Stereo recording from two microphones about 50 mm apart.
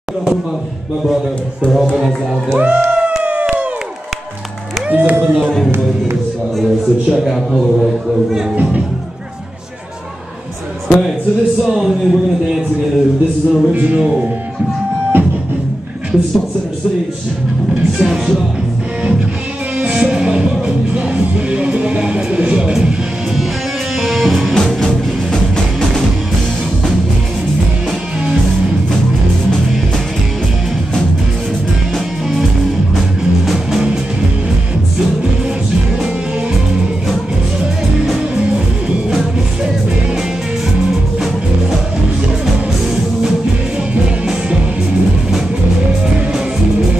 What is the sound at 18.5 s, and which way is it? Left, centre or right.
Music, centre.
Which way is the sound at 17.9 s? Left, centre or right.
Centre.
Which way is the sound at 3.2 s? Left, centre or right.
Right.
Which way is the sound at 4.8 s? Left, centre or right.
Right.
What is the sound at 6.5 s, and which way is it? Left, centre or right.
A man's voice, centre.